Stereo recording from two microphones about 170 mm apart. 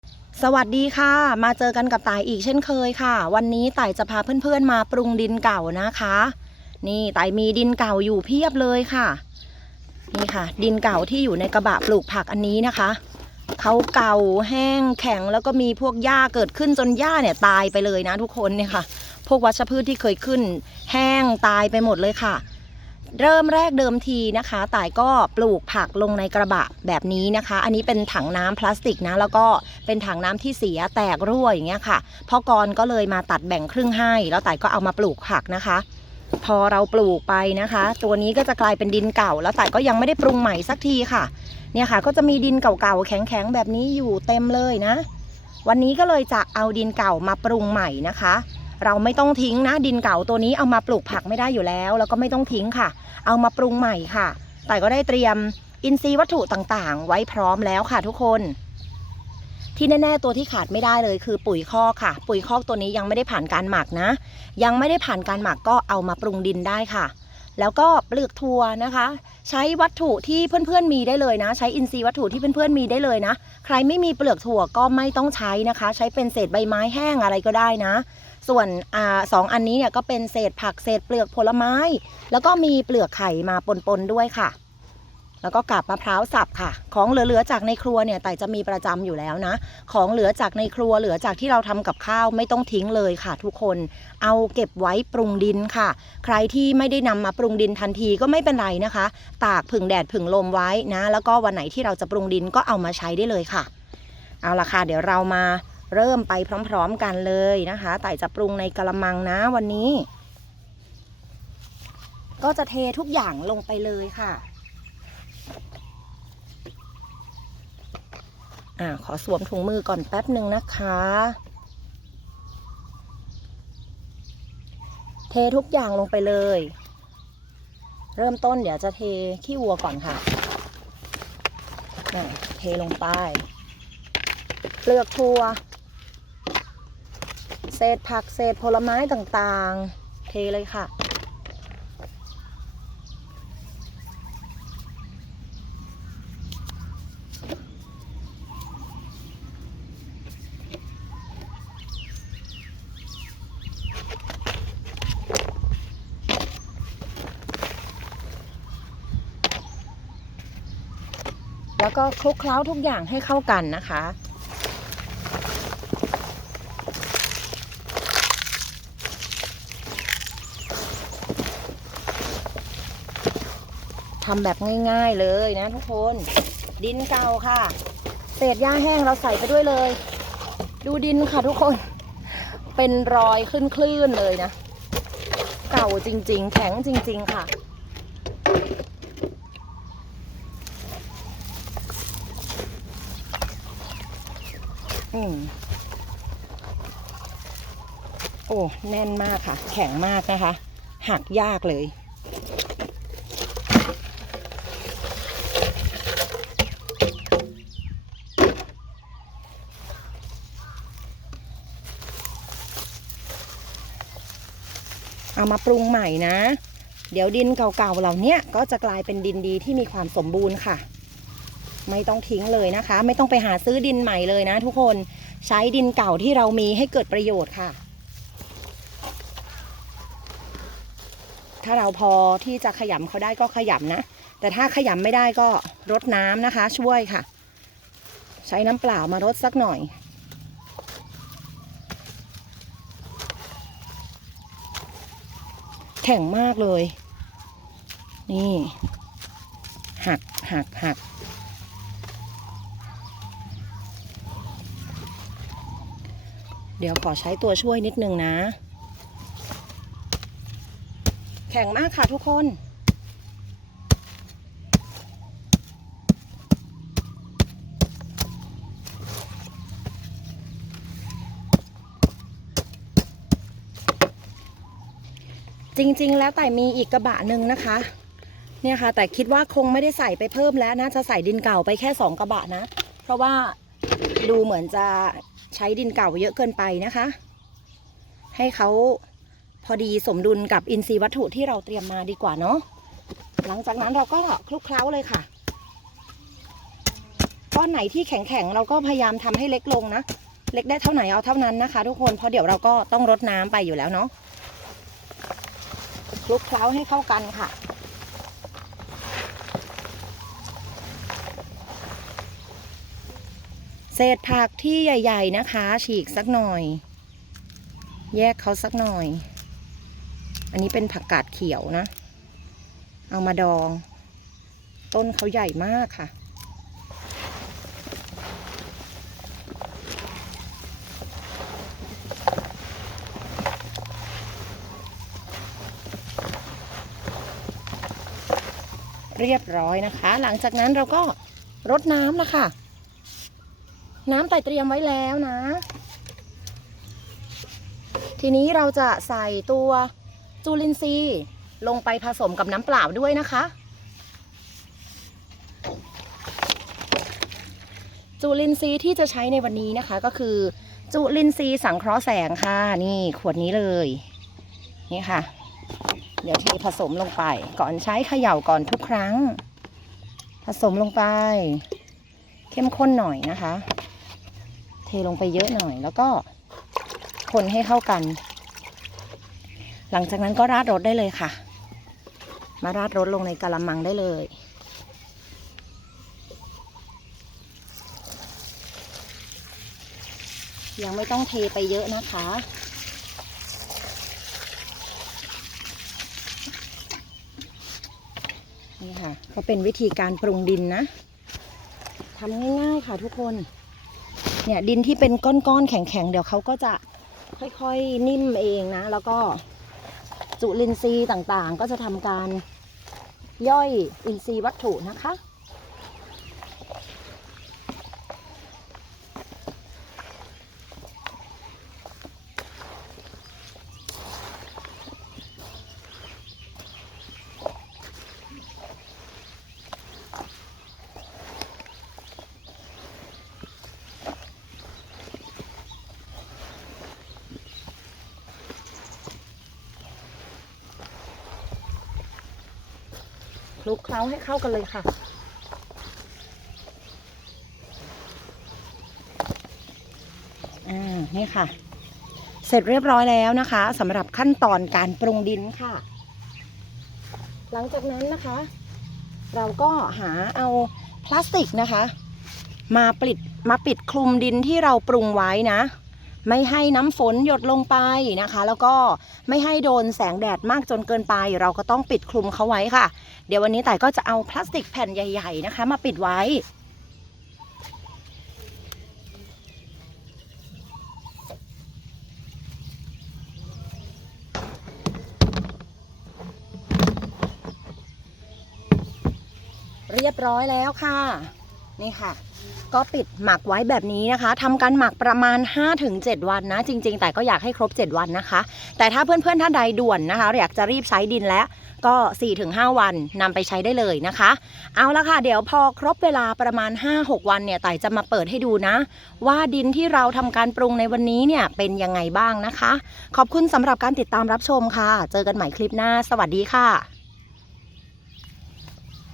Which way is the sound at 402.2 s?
25° left (ahead or behind).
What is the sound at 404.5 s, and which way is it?
Speech, 50° left (ahead or behind).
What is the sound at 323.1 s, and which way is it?
Speech, 65° right (ahead or behind).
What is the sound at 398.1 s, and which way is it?
Mechanisms, 50° left (ahead or behind).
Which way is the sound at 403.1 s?
20° left (ahead or behind).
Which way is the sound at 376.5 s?
Centre (ahead or behind).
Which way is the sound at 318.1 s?
60° right (ahead or behind).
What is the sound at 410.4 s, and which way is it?
Speech, 25° left (ahead or behind).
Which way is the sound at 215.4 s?
60° right (ahead or behind).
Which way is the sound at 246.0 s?
50° right (ahead or behind).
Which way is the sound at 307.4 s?
20° right (ahead or behind).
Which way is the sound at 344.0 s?
30° right (ahead or behind).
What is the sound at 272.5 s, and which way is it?
Chop, 20° right (ahead or behind).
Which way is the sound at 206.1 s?
25° right (ahead or behind).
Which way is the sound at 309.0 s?
5° left (ahead or behind).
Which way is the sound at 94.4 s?
5° left (ahead or behind).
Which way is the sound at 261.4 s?
60° right (ahead or behind).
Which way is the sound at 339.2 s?
55° right (ahead or behind).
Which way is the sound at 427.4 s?
5° left (ahead or behind).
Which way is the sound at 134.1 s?
40° left (ahead or behind).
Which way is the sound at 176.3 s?
50° right (ahead or behind).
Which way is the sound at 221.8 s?
50° right (ahead or behind).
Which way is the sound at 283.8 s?
50° left (ahead or behind).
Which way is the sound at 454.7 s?
40° left (ahead or behind).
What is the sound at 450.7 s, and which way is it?
Speech, 40° left (ahead or behind).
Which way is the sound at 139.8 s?
5° right (ahead or behind).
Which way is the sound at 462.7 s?
45° left (ahead or behind).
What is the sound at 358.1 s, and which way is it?
Speech, 35° right (ahead or behind).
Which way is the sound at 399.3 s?
60° left (ahead or behind).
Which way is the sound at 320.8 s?
65° right (ahead or behind).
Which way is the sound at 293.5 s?
35° right (ahead or behind).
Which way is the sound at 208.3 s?
50° left (ahead or behind).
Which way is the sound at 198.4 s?
40° right (ahead or behind).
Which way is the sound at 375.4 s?
50° left (ahead or behind).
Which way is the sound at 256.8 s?
55° right (ahead or behind).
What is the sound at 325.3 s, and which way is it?
Speech, 60° right (ahead or behind).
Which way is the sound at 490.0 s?
25° right (ahead or behind).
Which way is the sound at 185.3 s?
15° right (ahead or behind).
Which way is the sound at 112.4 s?
20° right (ahead or behind).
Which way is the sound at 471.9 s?
Centre (ahead or behind).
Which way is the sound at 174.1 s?
20° right (ahead or behind).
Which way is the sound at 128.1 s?
25° right (ahead or behind).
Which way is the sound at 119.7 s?
20° right (ahead or behind).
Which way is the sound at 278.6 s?
50° right (ahead or behind).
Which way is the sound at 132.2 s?
25° right (ahead or behind).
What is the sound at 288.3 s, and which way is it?
Speech, 70° right (ahead or behind).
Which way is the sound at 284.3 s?
40° right (ahead or behind).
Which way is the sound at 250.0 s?
55° right (ahead or behind).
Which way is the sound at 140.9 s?
35° left (ahead or behind).